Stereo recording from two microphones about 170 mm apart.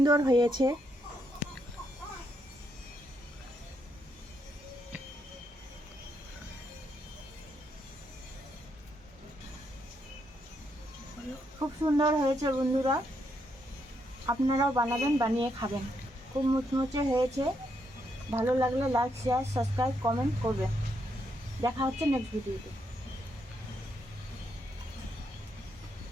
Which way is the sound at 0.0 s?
25° right (ahead or behind).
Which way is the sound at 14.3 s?
25° right (ahead or behind).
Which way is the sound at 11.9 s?
20° right (ahead or behind).